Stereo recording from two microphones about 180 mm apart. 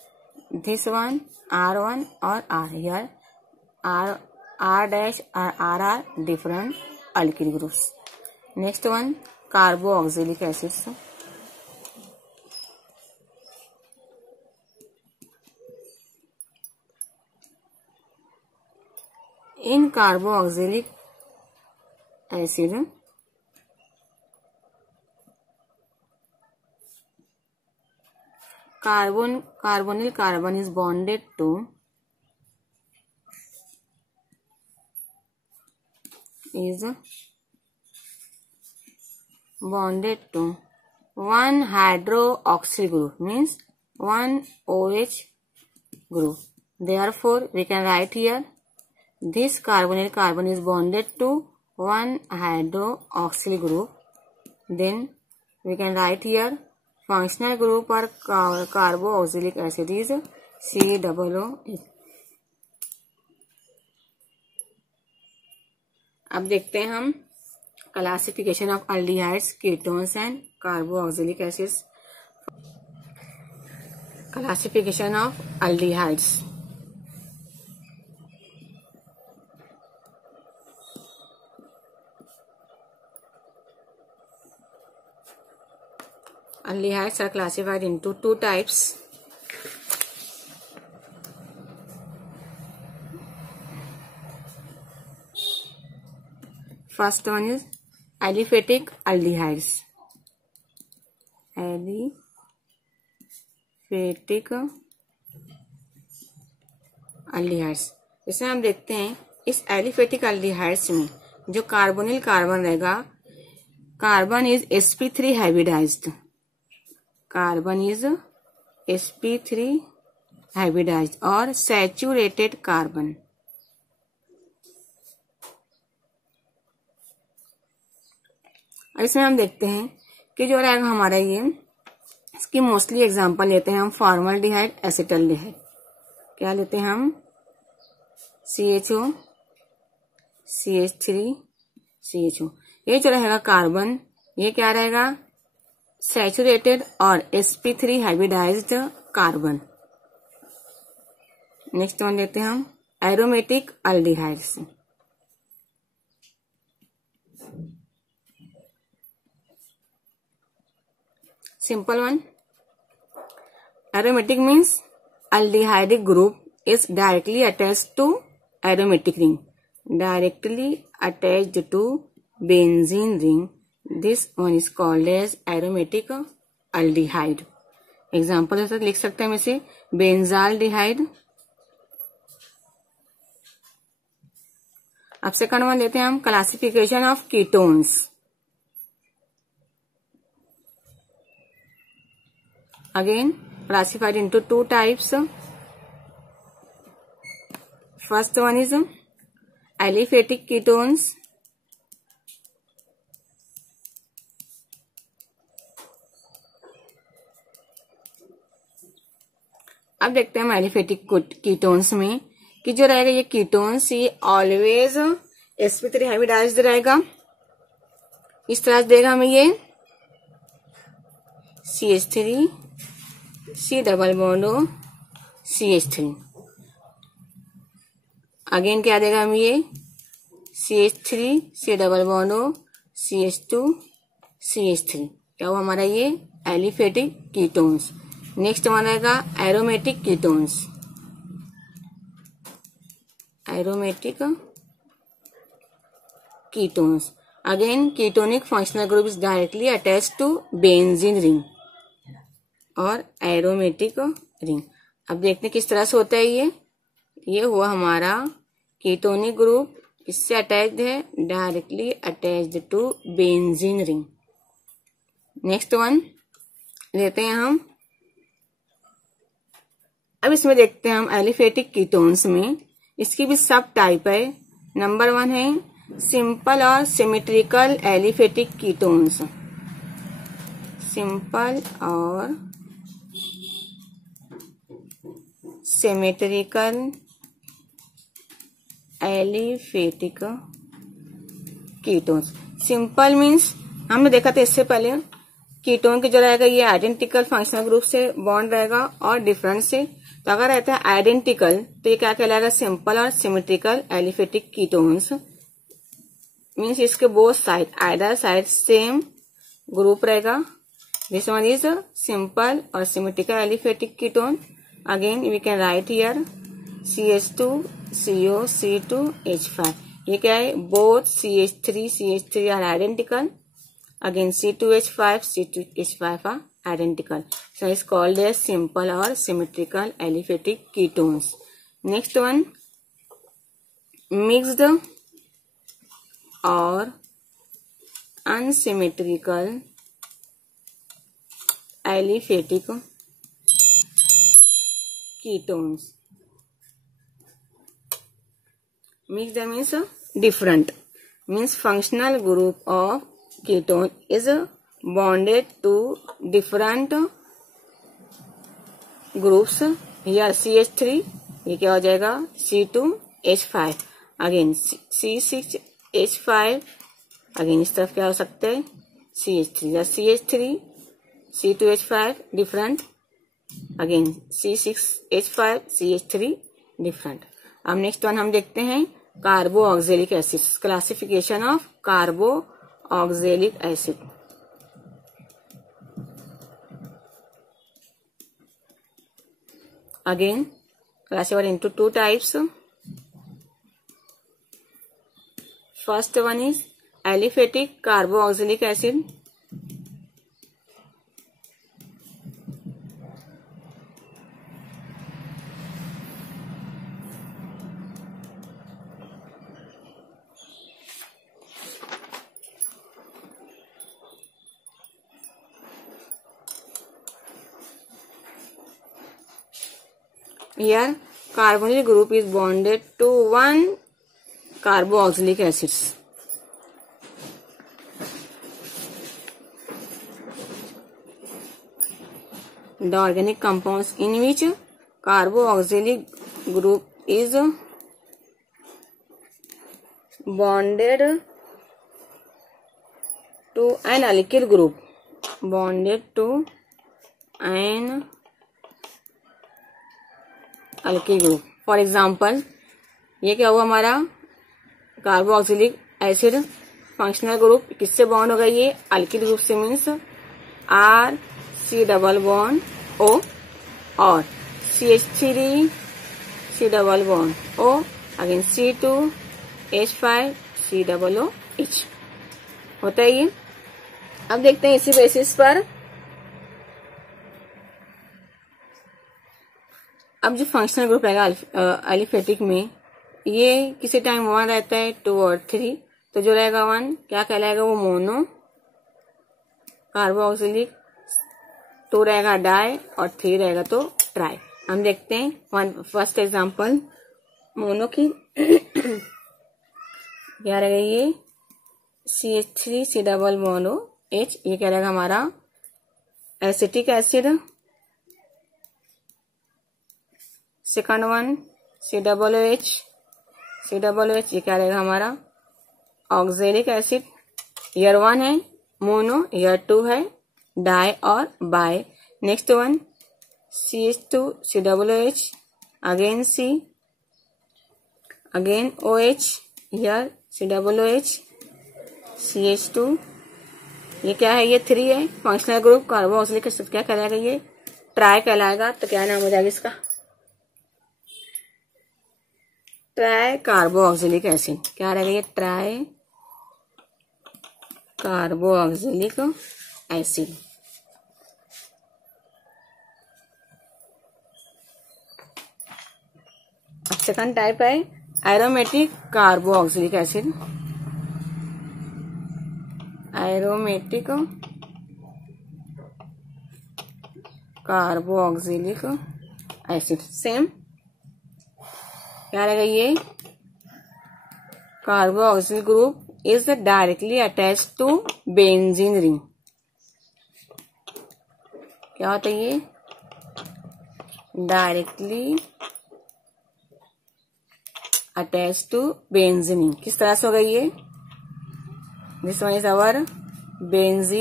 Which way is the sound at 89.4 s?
Centre (ahead or behind).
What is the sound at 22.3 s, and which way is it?
Speech, 10° right (ahead or behind).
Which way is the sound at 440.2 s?
5° left (ahead or behind).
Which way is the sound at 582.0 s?
5° right (ahead or behind).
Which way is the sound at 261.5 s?
Centre (ahead or behind).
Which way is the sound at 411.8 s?
20° left (ahead or behind).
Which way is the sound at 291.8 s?
5° right (ahead or behind).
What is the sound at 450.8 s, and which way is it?
Speech, 10° right (ahead or behind).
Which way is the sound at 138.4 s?
10° right (ahead or behind).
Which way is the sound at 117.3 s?
5° right (ahead or behind).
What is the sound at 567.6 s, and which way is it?
Speech, 10° right (ahead or behind).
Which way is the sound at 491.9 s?
10° right (ahead or behind).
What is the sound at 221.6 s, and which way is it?
A woman's voice, centre (ahead or behind).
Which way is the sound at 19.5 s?
10° right (ahead or behind).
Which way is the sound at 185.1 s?
10° right (ahead or behind).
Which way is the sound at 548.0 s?
Centre (ahead or behind).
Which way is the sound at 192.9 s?
10° right (ahead or behind).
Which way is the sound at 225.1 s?
Centre (ahead or behind).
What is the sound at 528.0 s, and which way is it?
Speech, centre (ahead or behind).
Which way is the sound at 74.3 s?
5° right (ahead or behind).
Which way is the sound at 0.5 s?
15° right (ahead or behind).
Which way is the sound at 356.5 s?
5° right (ahead or behind).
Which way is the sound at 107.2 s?
Centre (ahead or behind).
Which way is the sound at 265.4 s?
Centre (ahead or behind).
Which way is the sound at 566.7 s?
10° left (ahead or behind).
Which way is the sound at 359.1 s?
5° right (ahead or behind).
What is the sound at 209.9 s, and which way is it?
A woman's voice, 5° right (ahead or behind).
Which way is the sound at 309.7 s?
5° right (ahead or behind).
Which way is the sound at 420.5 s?
Centre (ahead or behind).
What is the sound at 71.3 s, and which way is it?
Speech, 10° right (ahead or behind).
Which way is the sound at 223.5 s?
Centre (ahead or behind).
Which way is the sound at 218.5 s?
Centre (ahead or behind).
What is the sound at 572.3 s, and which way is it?
Speech, 5° right (ahead or behind).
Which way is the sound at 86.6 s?
Centre (ahead or behind).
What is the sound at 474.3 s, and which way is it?
A woman's voice, centre (ahead or behind).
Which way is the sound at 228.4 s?
Centre (ahead or behind).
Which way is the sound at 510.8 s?
5° right (ahead or behind).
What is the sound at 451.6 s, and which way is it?
A woman's voice, 10° right (ahead or behind).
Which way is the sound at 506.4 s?
Centre (ahead or behind).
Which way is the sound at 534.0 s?
5° right (ahead or behind).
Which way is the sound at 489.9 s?
10° right (ahead or behind).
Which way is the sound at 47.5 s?
10° right (ahead or behind).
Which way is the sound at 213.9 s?
Centre (ahead or behind).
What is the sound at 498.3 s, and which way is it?
Cough, 10° left (ahead or behind).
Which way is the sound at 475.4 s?
Centre (ahead or behind).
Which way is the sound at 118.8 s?
5° right (ahead or behind).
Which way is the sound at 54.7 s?
15° right (ahead or behind).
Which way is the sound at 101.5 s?
10° right (ahead or behind).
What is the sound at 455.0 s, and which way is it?
A woman's voice, 5° right (ahead or behind).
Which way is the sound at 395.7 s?
10° right (ahead or behind).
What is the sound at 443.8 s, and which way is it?
Speech, centre (ahead or behind).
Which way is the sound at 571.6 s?
15° right (ahead or behind).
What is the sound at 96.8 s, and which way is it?
A woman's voice, 10° right (ahead or behind).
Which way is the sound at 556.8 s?
Centre (ahead or behind).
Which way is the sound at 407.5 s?
15° left (ahead or behind).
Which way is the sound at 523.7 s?
5° right (ahead or behind).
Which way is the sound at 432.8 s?
5° right (ahead or behind).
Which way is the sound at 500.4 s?
10° right (ahead or behind).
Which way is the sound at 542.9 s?
5° left (ahead or behind).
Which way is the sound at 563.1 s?
10° right (ahead or behind).